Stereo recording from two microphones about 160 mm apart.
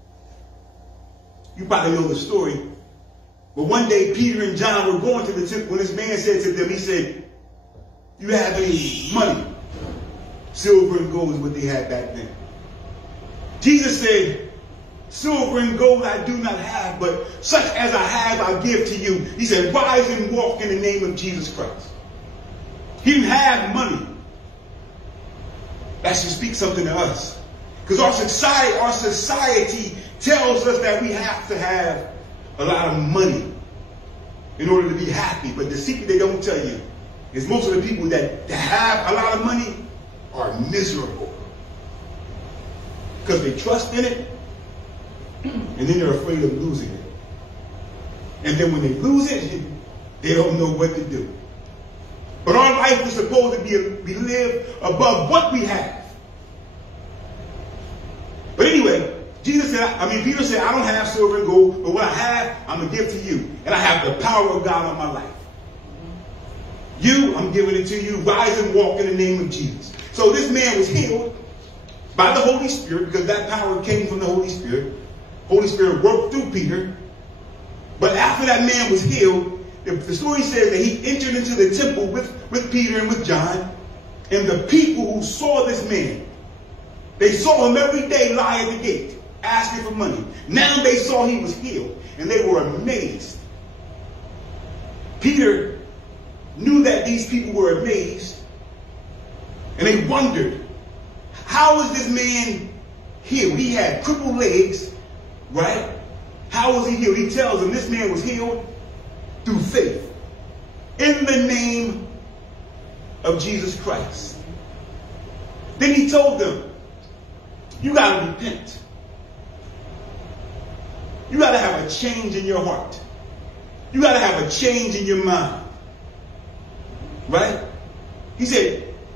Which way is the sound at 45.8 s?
Centre (ahead or behind).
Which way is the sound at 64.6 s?
Centre (ahead or behind).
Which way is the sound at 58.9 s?
Centre (ahead or behind).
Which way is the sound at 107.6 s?
Centre (ahead or behind).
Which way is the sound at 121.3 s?
Centre (ahead or behind).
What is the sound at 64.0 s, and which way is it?
A man's voice, 20° left (ahead or behind).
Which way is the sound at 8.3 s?
Centre (ahead or behind).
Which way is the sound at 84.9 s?
Centre (ahead or behind).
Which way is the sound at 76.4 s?
20° left (ahead or behind).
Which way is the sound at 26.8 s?
Centre (ahead or behind).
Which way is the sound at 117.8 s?
Centre (ahead or behind).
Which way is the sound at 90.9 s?
20° left (ahead or behind).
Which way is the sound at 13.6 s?
Centre (ahead or behind).